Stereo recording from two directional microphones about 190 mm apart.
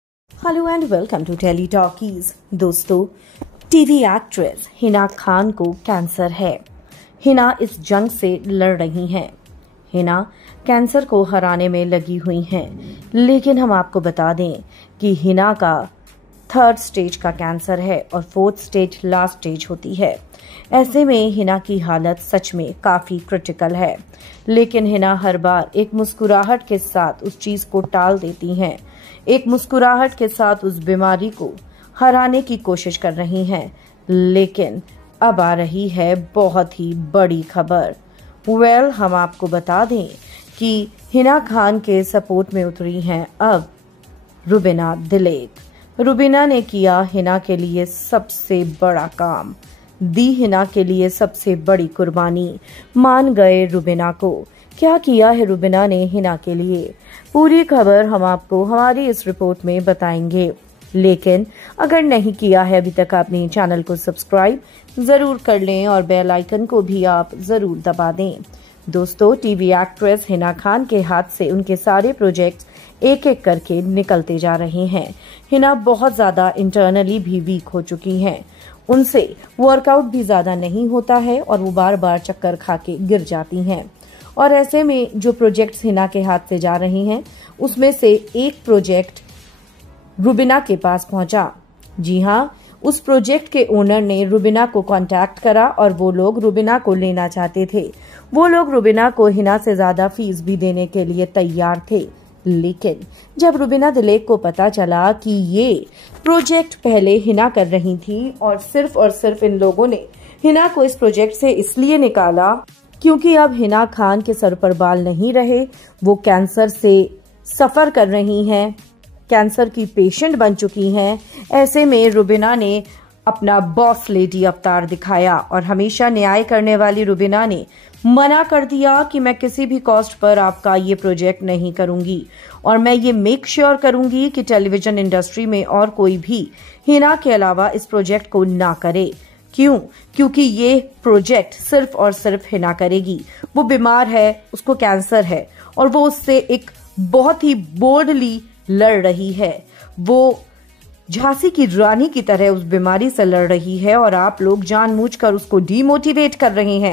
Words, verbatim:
Hello and welcome to tele talkies. दोस्तों, TV actress Hina Khan को cancer है। हिना इस जंग से लड़ रही हैं। हिना कैंसर को हराने में लगी हुई हैं, लेकिन हम आपको बता दें कि हिना का थर्ड स्टेज का कैंसर है और फोर्थ स्टेज लास्ट स्टेज होती है। ऐसे में हिना की हालत सच में काफी क्रिटिकल है, लेकिन हिना हर बार एक मुस्कुराहट के साथ उस चीज को टाल देती हैं। एक मुस्कुराहट के साथ उस बीमारी को हराने की कोशिश कर रही हैं। लेकिन अब आ रही है बहुत ही बड़ी खबर। वेल well, हम आपको बता दें कि हिना खान के सपोर्ट में उतरी हैं अब रुबीना दिलेक। रुबीना ने किया हिना के लिए सबसे बड़ा काम, दी हिना के लिए सबसे बड़ी कुर्बानी, मान गए रुबीना को। क्या किया है रुबीना ने हिना के लिए, पूरी खबर हम आपको हमारी इस रिपोर्ट में बताएंगे। लेकिन अगर नहीं किया है अभी तक आपने चैनल को सब्सक्राइब जरूर कर लें और बेल आइकन को भी आप जरूर दबा दें। दोस्तों, टीवी एक्ट्रेस हिना खान के हाथ से उनके सारे प्रोजेक्ट्स एक एक करके निकलते जा रहे हैं। हिना बहुत ज्यादा इंटरनली भी वीक हो चुकी हैं। उनसे वर्कआउट भी ज्यादा नहीं होता है और वो बार बार चक्कर खा के गिर जाती हैं। और ऐसे में जो प्रोजेक्ट्स हिना के हाथ से जा रहे हैं उसमें से एक प्रोजेक्ट रुबीना के पास पहुंचा। जी हाँ, उस प्रोजेक्ट के ओनर ने रुबीना को कांटेक्ट करा और वो लोग रुबीना को लेना चाहते थे। वो लोग रुबीना को हिना से ज्यादा फीस भी देने के लिए तैयार थे। लेकिन जब रुबीना दिलेक को पता चला कि ये प्रोजेक्ट पहले हिना कर रही थी और सिर्फ और सिर्फ इन लोगों ने हिना को इस प्रोजेक्ट से इसलिए निकाला क्योंकि अब हिना खान के सर पर बाल नहीं रहे, वो कैंसर से सफर कर रही हैं, कैंसर की पेशेंट बन चुकी हैं। ऐसे में रुबीना ने अपना बॉस लेडी अवतार दिखाया और हमेशा न्याय करने वाली रुबीना ने मना कर दिया कि मैं किसी भी कॉस्ट पर आपका ये प्रोजेक्ट नहीं करूंगी और मैं ये मेक श्योर करूंगी कि टेलीविजन इंडस्ट्री में और कोई भी हिना के अलावा इस प्रोजेक्ट को ना करे। क्यों? क्योंकि ये प्रोजेक्ट सिर्फ और सिर्फ हिना करेगी। वो बीमार है, उसको कैंसर है और वो उससे एक बहुत ही बोल्डली लड़ रही है। वो झांसी की रानी की तरह उस बीमारी से लड़ रही है और आप लोग जानबूझकर उसको डीमोटिवेट कर रहे हैं।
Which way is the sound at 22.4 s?
20° left (ahead or behind).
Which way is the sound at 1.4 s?
40° left (ahead or behind).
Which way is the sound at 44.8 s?
20° left (ahead or behind).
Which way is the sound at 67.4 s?
20° left (ahead or behind).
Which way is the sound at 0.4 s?
25° left (ahead or behind).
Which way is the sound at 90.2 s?
25° left (ahead or behind).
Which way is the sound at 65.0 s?
25° left (ahead or behind).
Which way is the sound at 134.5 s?
20° left (ahead or behind).